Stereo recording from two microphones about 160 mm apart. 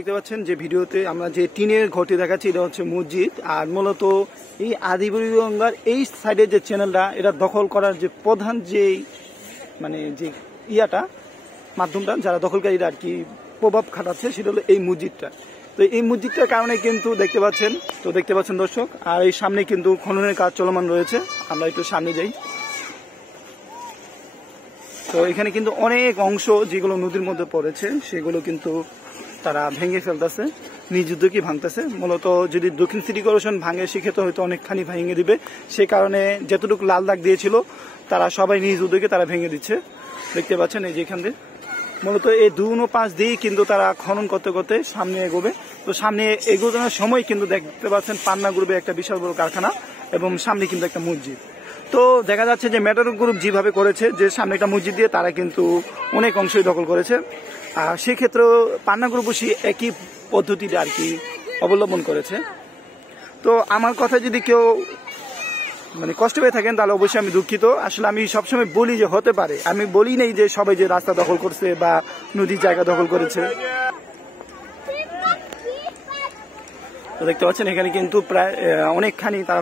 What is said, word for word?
দেখতে পাচ্ছেন যে ভিডিওতে আমরা যে টিনের ঘরটি দেখাচ্ছি এটা হচ্ছে মসজিদ। আর মূলত এই আদি বুড়িগঙ্গার এই সাইডে যে চ্যানেলটা এটা দখল করার যে প্রধান যে মানে যে ইয়াটা মাধ্যমটা যারা দখলকারীরা আর কি প্রভাব খাটাচ্ছে সেটা হলো এই মসজিদটা। তো এই মসজিদটার কারণে কিন্তু দেখতে পাচ্ছেন তো দেখতে পাচ্ছেন দর্শক, আর এই সামনে কিন্তু খননের কাজ চলমান রয়েছে। আমরা একটু সামনে যাই। তো এখানে কিন্তু অনেক অংশ যেগুলো নদীর মধ্যে পড়েছে সেগুলো কিন্তু তারা ভেঙে ফেলতেছে, নিজ উদ্যোগে ভাঙতেছে। মূলত যদি দক্ষিণ সিটি কর্পোরেশন ভাঙে সেক্ষেত্রে হয়তো অনেকখানি ভেঙে দিবে, সে কারণে যতটুকু লাল দাগ দিয়েছিল তারা সবাই নিজ উদ্যোগে তারা ভেঙে দিচ্ছে। দেখতে পাচ্ছেন এই যে এখান থেকে মূলত এই দুনো পাঁচ দিয়েই কিন্তু তারা খনন করতে করতে সামনে এগোবে। তো সামনে এগোনোর সময় কিন্তু দেখতে পাচ্ছেন পান্না গ্রুপে একটা বিশাল বড় কারখানা এবং সামনে কিন্তু একটা মসজিদ। তো দেখা যাচ্ছে যে মেট্রো গ্রুপ যেভাবে করেছে যে সামনে একটা মসজিদ দিয়ে তারা কিন্তু অনেক অংশই দখল করেছে। আর সেক্ষেত্রেও পান্না গ্রুপও একই পদ্ধতিটা আর কি অবলম্বন করেছে। তো আমার কথা যদি কেউ মানে কষ্ট পেয়ে থাকেন তাহলে অবশ্যই আমি দুঃখিত। আসলে আমি সবসময় বলি যে হতে পারে, আমি বলি নেই যে সবাই যে রাস্তা দখল করছে বা নদীর জায়গা দখল করেছে। তো দেখতে পাচ্ছেন এখানে কিন্তু প্রায় অনেকখানি তারা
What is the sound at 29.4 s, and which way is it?
A man's voice, 10° right (ahead or behind).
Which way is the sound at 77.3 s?
15° right (ahead or behind).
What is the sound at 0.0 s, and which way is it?
Speech, 5° left (ahead or behind).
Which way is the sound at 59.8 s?
5° right (ahead or behind).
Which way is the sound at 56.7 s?
10° right (ahead or behind).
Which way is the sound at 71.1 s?
10° left (ahead or behind).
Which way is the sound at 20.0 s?
10° left (ahead or behind).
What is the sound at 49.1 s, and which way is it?
A man's voice, 5° left (ahead or behind).